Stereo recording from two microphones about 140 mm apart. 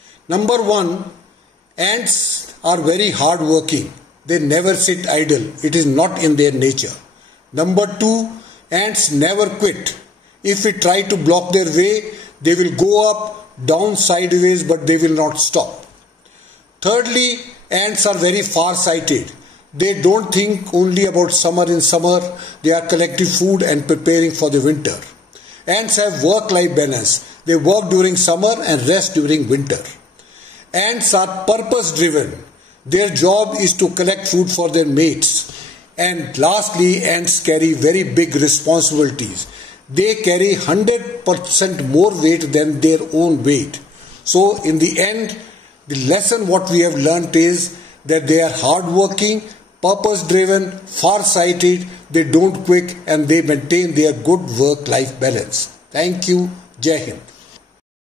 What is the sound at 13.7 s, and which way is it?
A man's voice, 35° right (ahead or behind).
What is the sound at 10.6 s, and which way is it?
A man's voice, 40° right (ahead or behind).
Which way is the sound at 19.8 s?
40° right (ahead or behind).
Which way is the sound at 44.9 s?
50° right (ahead or behind).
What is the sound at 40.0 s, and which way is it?
A man's voice, 50° right (ahead or behind).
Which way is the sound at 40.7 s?
35° right (ahead or behind).